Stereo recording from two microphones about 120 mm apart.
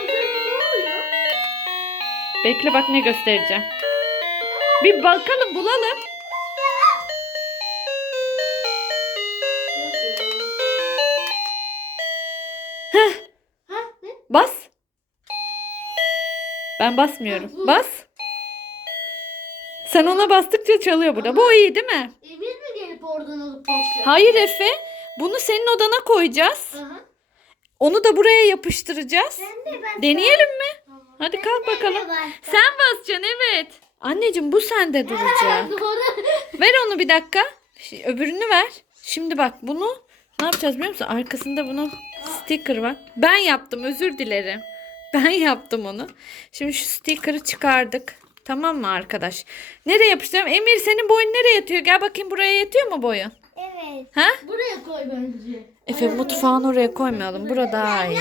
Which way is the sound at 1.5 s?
30° right (ahead or behind).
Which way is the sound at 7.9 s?
20° right (ahead or behind).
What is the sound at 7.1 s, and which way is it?
Ding-dong, 60° right (ahead or behind).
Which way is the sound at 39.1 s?
10° right (ahead or behind).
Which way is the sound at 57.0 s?
15° right (ahead or behind).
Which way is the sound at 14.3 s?
5° right (ahead or behind).